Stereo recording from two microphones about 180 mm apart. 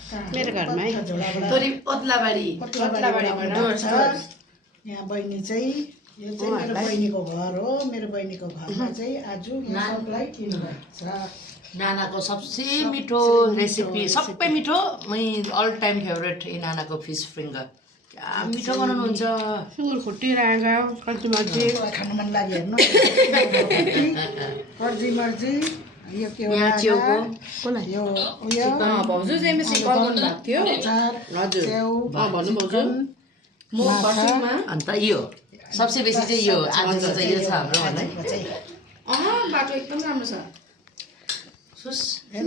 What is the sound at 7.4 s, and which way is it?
Speech, 50° left (ahead or behind).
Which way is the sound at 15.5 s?
20° left (ahead or behind).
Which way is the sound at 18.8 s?
15° left (ahead or behind).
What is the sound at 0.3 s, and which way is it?
Speech, 45° right (ahead or behind).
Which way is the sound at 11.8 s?
45° left (ahead or behind).